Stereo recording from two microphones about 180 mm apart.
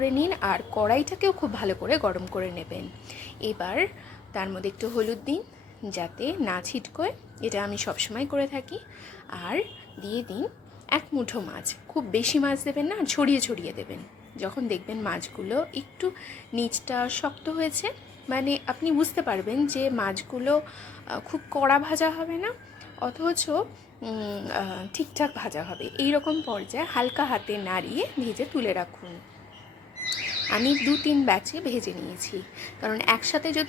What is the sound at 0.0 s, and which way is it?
Speech, 15° left (ahead or behind).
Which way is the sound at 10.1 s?
20° left (ahead or behind).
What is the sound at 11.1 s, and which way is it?
Speech, 5° left (ahead or behind).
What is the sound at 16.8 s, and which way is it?
A woman's voice, 10° left (ahead or behind).